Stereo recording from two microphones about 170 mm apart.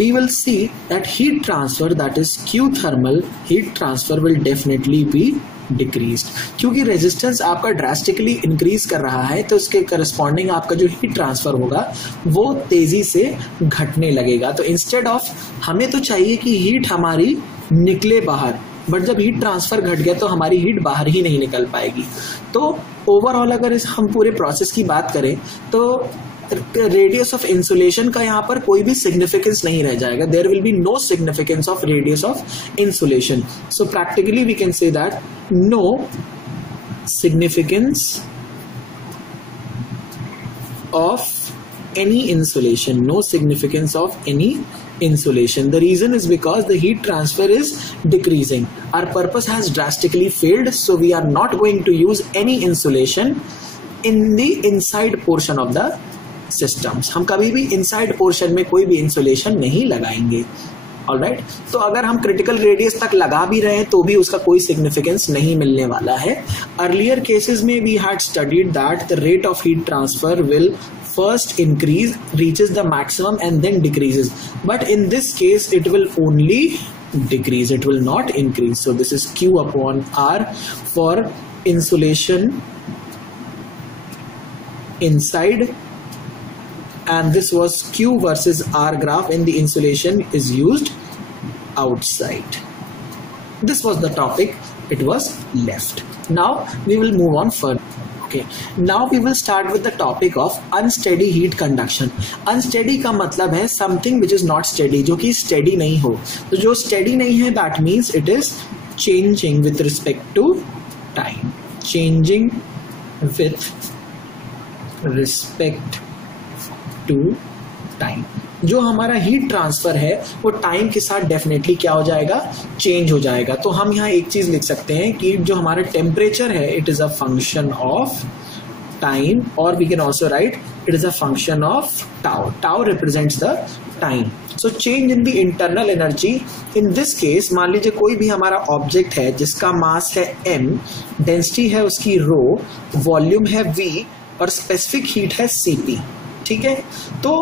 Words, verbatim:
we will see that heat transfer, that is Q thermal heat transfer, will definitely be decreased, क्योंकि resistance आपका drastically increase कर रहा है तो उसके करस्पॉन्डिंग आपका जो हीट ट्रांसफर होगा वो तेजी से घटने लगेगा। तो इंस्टेड ऑफ, हमें तो चाहिए कि हीट हमारी निकले बाहर, बट जब हीट ट्रांसफर घट गया तो हमारी हीट बाहर ही नहीं निकल पाएगी। तो ओवरऑल अगर इस हम पूरे प्रोसेस की बात करें तो रेडियस ऑफ इंसुलेशन का यहाँ पर कोई भी सिग्निफिकेंस नहीं रह जाएगा। There will be no significance of radius of insulation. So practically we can say that no significance of any insulation, no significance of any insulation. The reason is because the heat transfer is decreasing. Our purpose has drastically failed, so we are not going to use any insulation in the inside portion of the systems. हम कभी भी inside portion में कोई भी insulation नहीं लगाएंगे। Alright? तो अगर हम critical radius तक लगा भी रहे हैं तो भी उसका कोई significance नहीं मिलने वाला है। Earlier cases में we had studied that the rate of heat transfer will first increase, reaches the maximum and then decreases, but in this case it will only decrease, it will not increase. So this is Q upon R for insulation inside, and this was Q versus R graph when the insulation is used outside. This was the topic, it was left. Now we will move on further. Okay, now we will start with the topic of unsteady heat conduction. Unsteady का मतलब है something which is not steady, जो कि steady नहीं हो। तो जो steady नहीं है that means it is changing with respect to time, changing with respect to time. जो हमारा हीट ट्रांसफर है वो टाइम के साथ डेफिनेटली क्या हो जाएगा, चेंज हो जाएगा। तो हम यहाँ एक चीज लिख सकते हैं कि जो हमारा टेम्परेचर है it is a function of time, और we can also right it is a function of tau. Tau represents the time. So change in the internal energy, in this case मान लीजिए कोई भी हमारा ऑब्जेक्ट है जिसका मास है m, डेंसिटी है उसकी रो, वॉल्यूम है v और स्पेसिफिक हीट है cp। ठीक है, तो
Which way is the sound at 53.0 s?
35° left (ahead or behind).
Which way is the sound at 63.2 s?
15° left (ahead or behind).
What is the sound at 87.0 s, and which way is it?
Speech, 40° left (ahead or behind).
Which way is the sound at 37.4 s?
40° left (ahead or behind).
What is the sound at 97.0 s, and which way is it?
Speech, 30° left (ahead or behind).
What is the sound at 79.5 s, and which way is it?
Speech, 45° left (ahead or behind).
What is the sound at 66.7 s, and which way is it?
Speech, 35° left (ahead or behind).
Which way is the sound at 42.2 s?
45° left (ahead or behind).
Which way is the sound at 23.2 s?
25° left (ahead or behind).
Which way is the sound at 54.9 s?
25° left (ahead or behind).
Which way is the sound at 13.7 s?
35° left (ahead or behind).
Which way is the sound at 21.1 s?
25° left (ahead or behind).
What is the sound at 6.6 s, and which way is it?
Speech, 30° left (ahead or behind).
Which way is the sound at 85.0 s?
45° left (ahead or behind).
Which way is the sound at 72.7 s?
35° left (ahead or behind).